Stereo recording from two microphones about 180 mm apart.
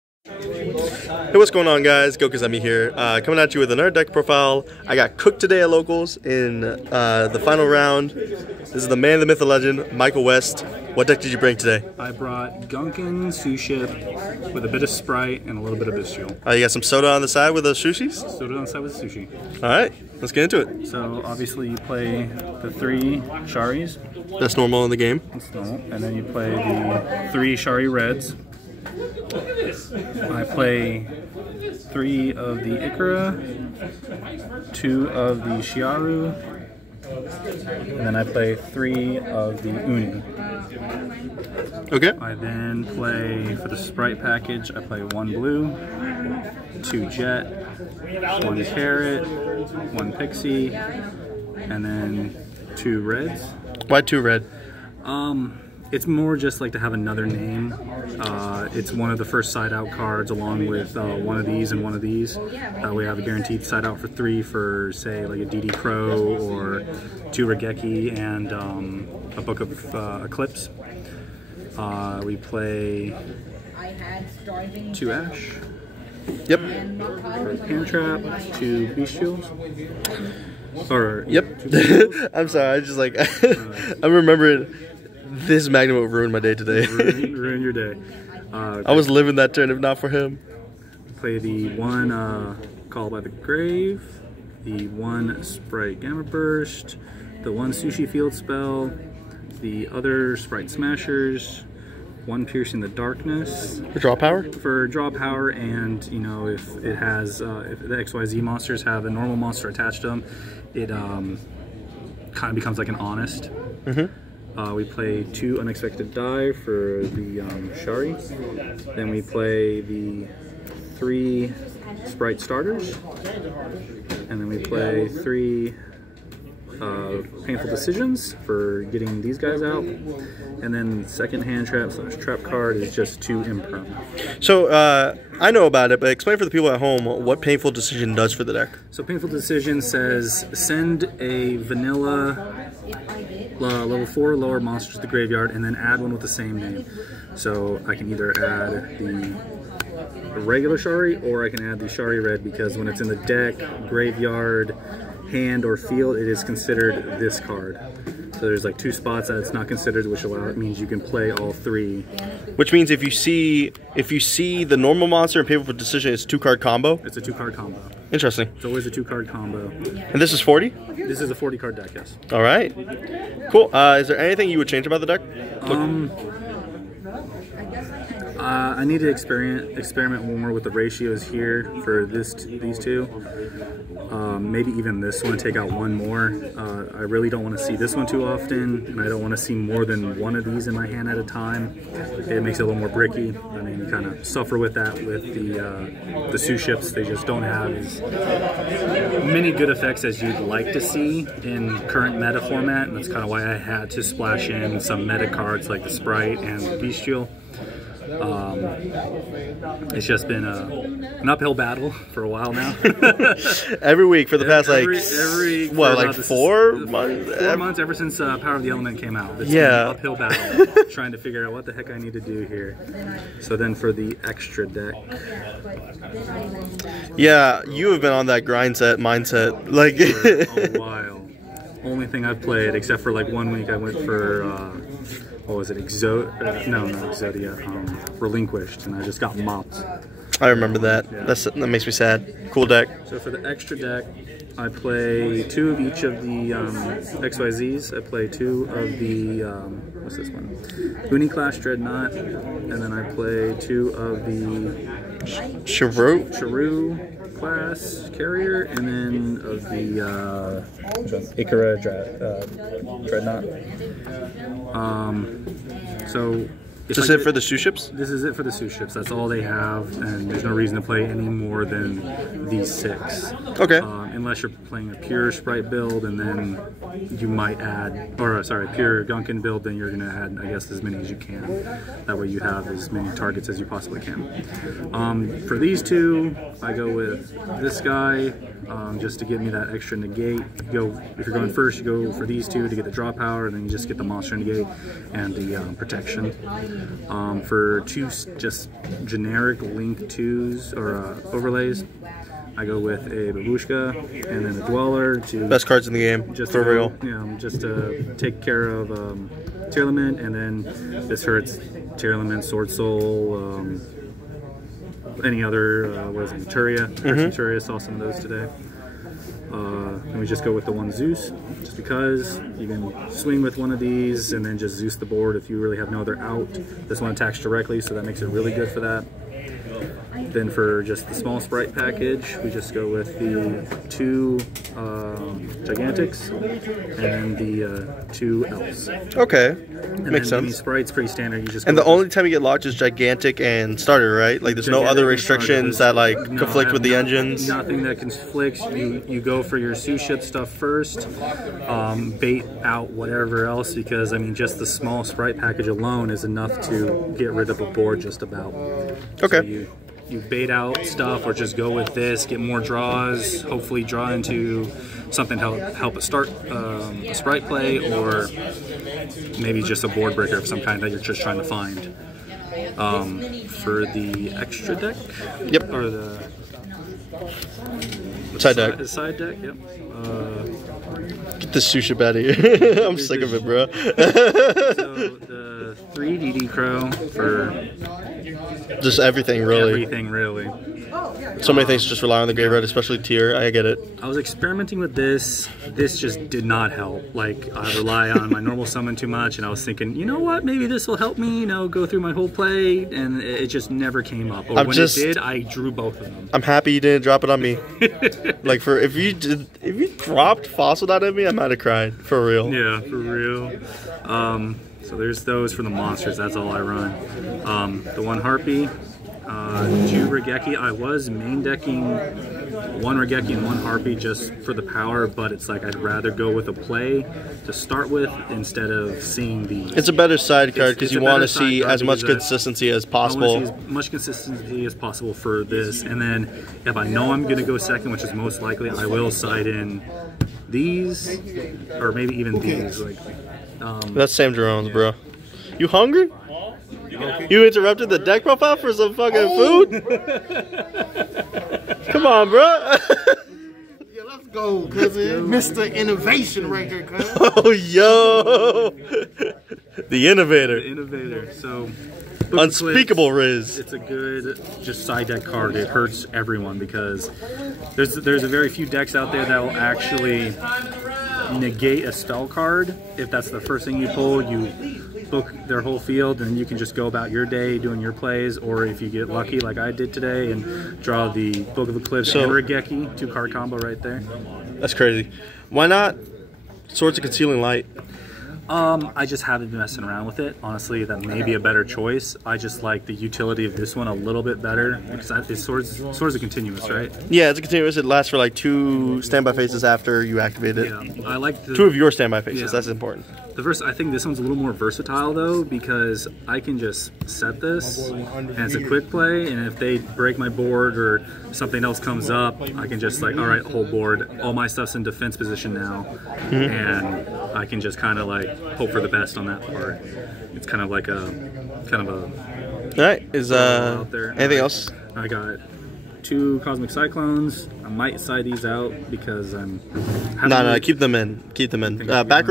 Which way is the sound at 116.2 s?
20° left (ahead or behind).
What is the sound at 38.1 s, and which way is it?
Speech, 10° left (ahead or behind).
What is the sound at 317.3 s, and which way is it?
Speech, 5° right (ahead or behind).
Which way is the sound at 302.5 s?
Centre (ahead or behind).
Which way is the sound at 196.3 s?
Centre (ahead or behind).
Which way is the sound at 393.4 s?
5° left (ahead or behind).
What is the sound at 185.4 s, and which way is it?
Speech, centre (ahead or behind).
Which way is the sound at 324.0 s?
5° right (ahead or behind).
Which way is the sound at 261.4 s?
15° left (ahead or behind).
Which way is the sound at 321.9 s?
5° right (ahead or behind).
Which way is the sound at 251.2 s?
Centre (ahead or behind).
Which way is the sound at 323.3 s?
5° right (ahead or behind).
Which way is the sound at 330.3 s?
5° right (ahead or behind).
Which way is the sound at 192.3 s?
Centre (ahead or behind).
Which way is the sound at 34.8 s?
Centre (ahead or behind).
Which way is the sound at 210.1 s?
Centre (ahead or behind).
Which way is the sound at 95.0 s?
Centre (ahead or behind).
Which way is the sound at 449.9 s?
30° left (ahead or behind).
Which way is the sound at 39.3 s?
20° left (ahead or behind).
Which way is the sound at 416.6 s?
Centre (ahead or behind).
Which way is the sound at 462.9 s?
5° right (ahead or behind).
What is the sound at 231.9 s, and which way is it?
Speech, 10° left (ahead or behind).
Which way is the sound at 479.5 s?
5° right (ahead or behind).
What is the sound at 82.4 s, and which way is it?
A man's voice, 5° right (ahead or behind).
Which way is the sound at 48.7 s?
5° left (ahead or behind).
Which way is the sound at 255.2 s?
Centre (ahead or behind).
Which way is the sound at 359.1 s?
Centre (ahead or behind).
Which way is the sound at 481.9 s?
Centre (ahead or behind).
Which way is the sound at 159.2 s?
10° right (ahead or behind).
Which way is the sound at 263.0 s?
10° left (ahead or behind).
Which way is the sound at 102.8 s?
5° right (ahead or behind).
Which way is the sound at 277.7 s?
5° right (ahead or behind).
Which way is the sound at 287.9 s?
5° left (ahead or behind).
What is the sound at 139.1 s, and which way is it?
Speech, centre (ahead or behind).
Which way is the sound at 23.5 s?
5° right (ahead or behind).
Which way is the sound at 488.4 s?
5° right (ahead or behind).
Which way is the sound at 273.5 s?
Centre (ahead or behind).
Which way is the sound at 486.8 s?
10° left (ahead or behind).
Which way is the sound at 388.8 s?
Centre (ahead or behind).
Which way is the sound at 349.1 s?
Centre (ahead or behind).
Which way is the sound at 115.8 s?
Centre (ahead or behind).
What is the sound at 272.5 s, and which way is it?
Speech, 70° right (ahead or behind).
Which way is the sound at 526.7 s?
15° left (ahead or behind).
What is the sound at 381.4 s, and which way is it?
Speech, centre (ahead or behind).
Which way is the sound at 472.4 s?
5° left (ahead or behind).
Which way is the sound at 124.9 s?
Centre (ahead or behind).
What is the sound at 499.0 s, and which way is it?
Speech, 20° right (ahead or behind).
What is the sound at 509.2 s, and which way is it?
Speech, 5° left (ahead or behind).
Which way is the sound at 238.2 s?
5° left (ahead or behind).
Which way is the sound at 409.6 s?
10° right (ahead or behind).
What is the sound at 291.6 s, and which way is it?
Speech, 5° right (ahead or behind).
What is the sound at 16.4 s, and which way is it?
A man's voice, centre (ahead or behind).